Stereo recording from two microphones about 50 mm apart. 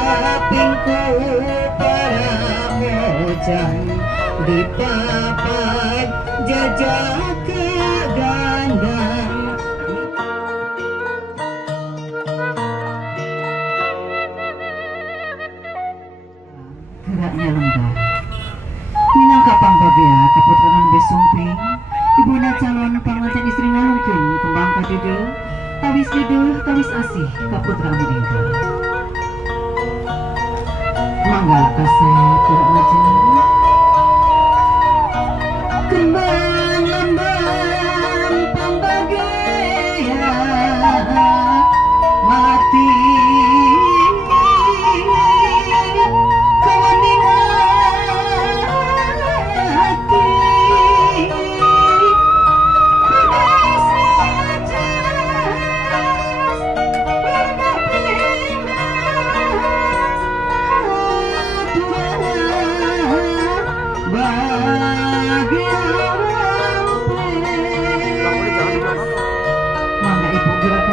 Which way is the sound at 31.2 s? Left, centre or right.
Centre.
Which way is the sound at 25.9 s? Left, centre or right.
Centre.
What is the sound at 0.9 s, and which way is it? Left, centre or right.
Music, right.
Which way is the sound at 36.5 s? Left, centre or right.
Left.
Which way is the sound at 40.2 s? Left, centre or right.
Centre.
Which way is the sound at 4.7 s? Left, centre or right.
Right.